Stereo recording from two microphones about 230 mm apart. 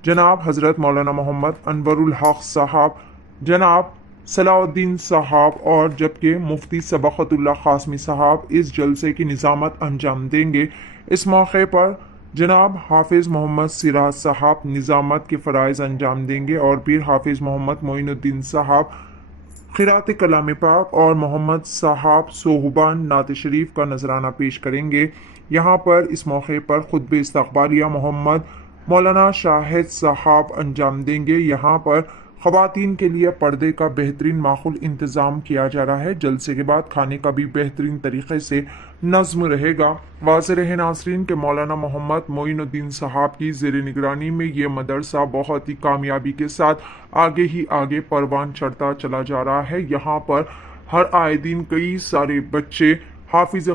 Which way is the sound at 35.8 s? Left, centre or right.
Right.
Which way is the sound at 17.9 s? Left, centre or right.
Centre.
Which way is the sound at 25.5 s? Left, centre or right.
Right.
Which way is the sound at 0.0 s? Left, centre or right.
Centre.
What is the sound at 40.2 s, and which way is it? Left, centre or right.
Speech, centre.